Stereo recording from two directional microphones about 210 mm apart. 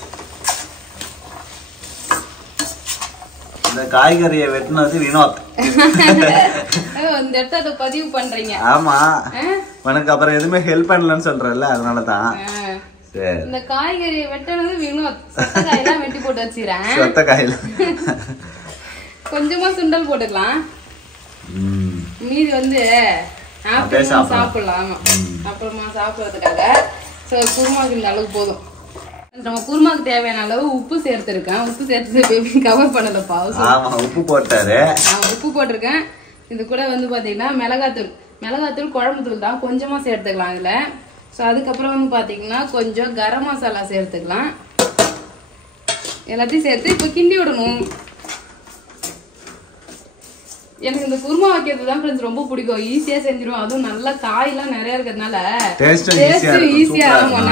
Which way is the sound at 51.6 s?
5° left (ahead or behind).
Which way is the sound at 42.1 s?
45° right (ahead or behind).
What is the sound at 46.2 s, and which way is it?
Speech, 45° right (ahead or behind).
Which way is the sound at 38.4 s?
5° left (ahead or behind).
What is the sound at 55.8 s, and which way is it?
Speech, 20° left (ahead or behind).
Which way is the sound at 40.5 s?
40° right (ahead or behind).